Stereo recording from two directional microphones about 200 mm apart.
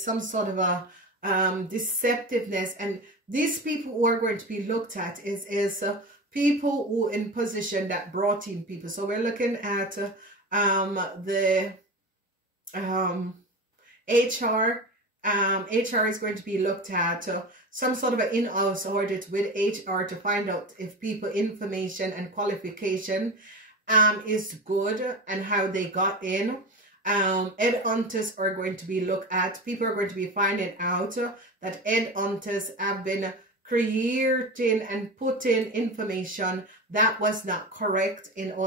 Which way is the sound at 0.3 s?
40° right (ahead or behind).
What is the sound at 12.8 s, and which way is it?
A woman's voice, 45° right (ahead or behind).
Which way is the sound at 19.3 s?
40° right (ahead or behind).